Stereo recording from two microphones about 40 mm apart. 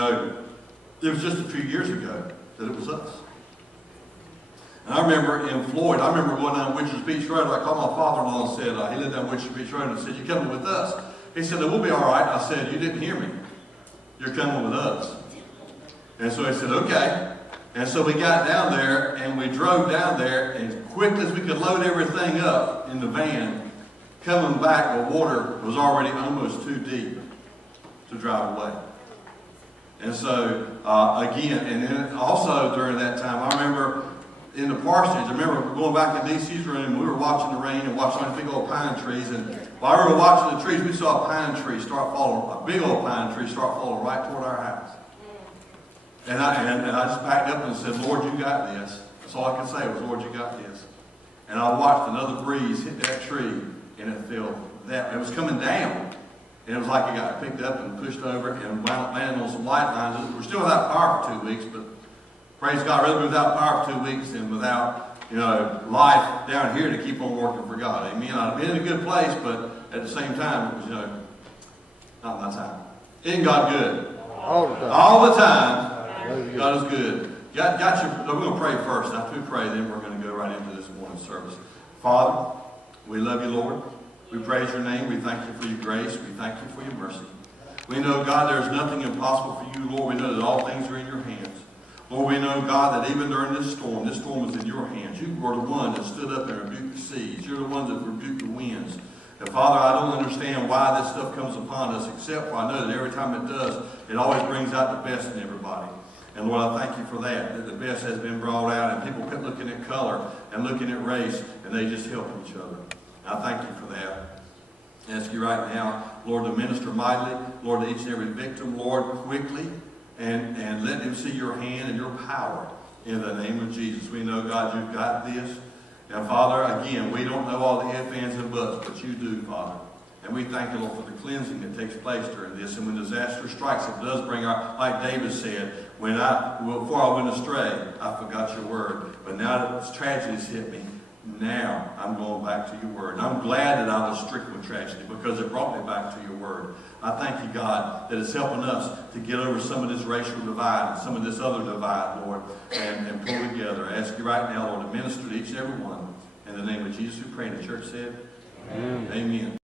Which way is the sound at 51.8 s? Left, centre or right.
Centre.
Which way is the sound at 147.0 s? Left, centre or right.
Right.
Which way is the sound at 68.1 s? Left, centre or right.
Centre.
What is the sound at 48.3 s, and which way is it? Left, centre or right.
Mantra, centre.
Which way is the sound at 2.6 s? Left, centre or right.
Right.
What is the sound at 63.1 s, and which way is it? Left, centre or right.
A man's voice, right.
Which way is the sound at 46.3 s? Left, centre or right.
Centre.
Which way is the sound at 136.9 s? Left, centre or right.
Right.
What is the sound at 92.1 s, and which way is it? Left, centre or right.
A man's voice, right.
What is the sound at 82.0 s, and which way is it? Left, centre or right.
A man's voice, centre.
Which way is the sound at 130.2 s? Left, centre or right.
Right.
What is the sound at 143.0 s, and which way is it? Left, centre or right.
A man's voice, right.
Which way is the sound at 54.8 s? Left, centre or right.
Centre.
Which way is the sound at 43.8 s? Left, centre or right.
Centre.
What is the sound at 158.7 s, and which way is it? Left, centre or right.
A man's voice, centre.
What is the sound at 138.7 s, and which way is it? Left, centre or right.
A man's voice, centre.